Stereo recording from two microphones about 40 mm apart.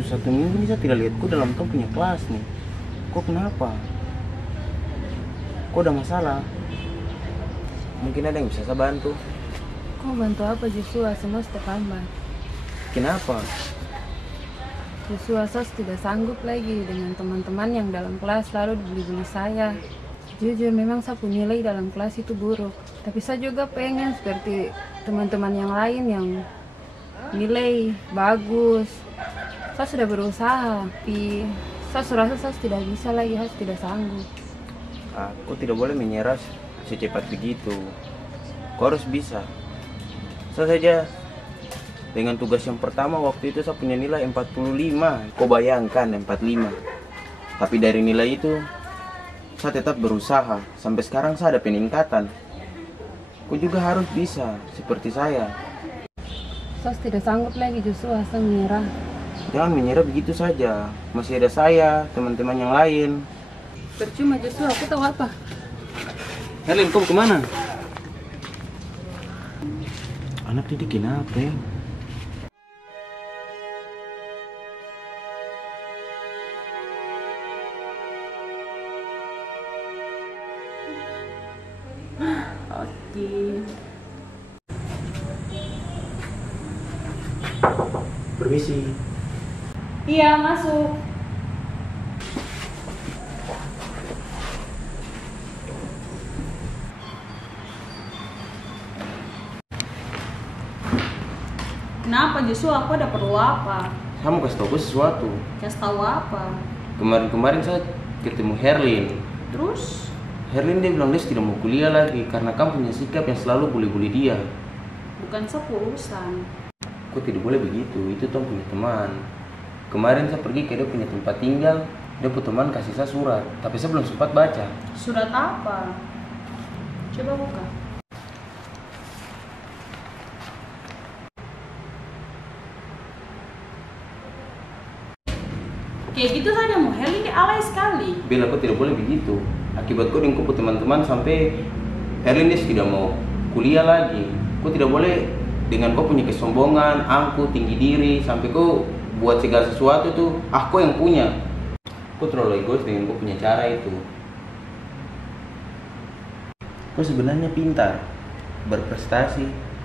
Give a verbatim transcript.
Satu minggu ini saya tidak lihat kau dalam tong punya kelas nih. Kok kenapa? Kok ada masalah? Mungkin ada yang bisa saya bantu. Kau bantu apa Joshua? Semua terlambat. Kenapa? Joshua saya tidak sanggup lagi dengan teman-teman yang dalam kelas selalu dibully-bully saya. Jujur memang saya punya nilai dalam kelas itu buruk. Tapi saya juga pengen seperti teman-teman yang lain yang nilai bagus. Saya sudah berusaha, tapi saya rasa saya tidak bisa lagi, saya tidak sanggup. Aku tidak boleh menyerah secepat begitu. Kau harus bisa. Saya saja dengan tugas yang pertama waktu itu saya punya nilai empat puluh lima. Kau bayangkan empat puluh lima. Tapi dari nilai itu saya tetap berusaha. Sampai sekarang saya ada peningkatan. Kau juga harus bisa seperti saya. Saya tidak sanggup lagi Joshua, saya menyerah. Jangan menyerah begitu saja. Masih ada saya, teman-teman yang lain. Percuma Joshua, aku tahu apa. Helen, kau kemana? Anak didik kenapa ya? Oke. Permisi. Iya, masuk. Kenapa Joshua? Aku ada perlu apa? Kamu kasih tahu aku sesuatu. Kasih tahu apa? Kemarin-kemarin saya ketemu Herlin. Terus? Herlin dia bilang dia tidak mau kuliah lagi karena kamu punya sikap yang selalu bully-bully dia. Bukan sepurusan. Kok tidak boleh begitu? Itu Tom punya teman. Kemarin saya pergi ke dia punya tempat tinggal, dia punya teman kasih saya surat, tapi saya belum sempat baca. Surat apa? Coba buka. Kayak gitu saja mau Herlin dia alay sekali. Bella, kok tidak boleh begitu. Akibat kau dengan kau teman-teman sampai Herlin dia tidak mau kuliah lagi. Kau tidak boleh dengan kau punya kesombongan, angku, tinggi diri, sampai kau buat segala sesuatu tuh, aku yang punya. Kau terlalu egois dengan kau punya cara itu. Kau sebenarnya pintar, berprestasi,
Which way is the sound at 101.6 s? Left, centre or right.
Centre.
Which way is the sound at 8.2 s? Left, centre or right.
Centre.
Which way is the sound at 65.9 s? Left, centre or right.
Centre.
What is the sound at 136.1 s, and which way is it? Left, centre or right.
Speech, centre.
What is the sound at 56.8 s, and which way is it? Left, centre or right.
Speech, centre.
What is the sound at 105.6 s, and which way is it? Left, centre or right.
A woman's voice, centre.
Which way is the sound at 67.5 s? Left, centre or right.
Right.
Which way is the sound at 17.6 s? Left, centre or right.
Centre.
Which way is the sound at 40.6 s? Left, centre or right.
Centre.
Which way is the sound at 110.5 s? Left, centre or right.
Centre.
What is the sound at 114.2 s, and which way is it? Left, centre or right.
Speech, centre.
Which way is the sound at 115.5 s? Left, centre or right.
Centre.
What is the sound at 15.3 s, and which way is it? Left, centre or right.
Speech, centre.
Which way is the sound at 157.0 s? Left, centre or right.
Right.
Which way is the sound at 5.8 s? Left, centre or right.
Centre.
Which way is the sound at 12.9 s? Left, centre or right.
Centre.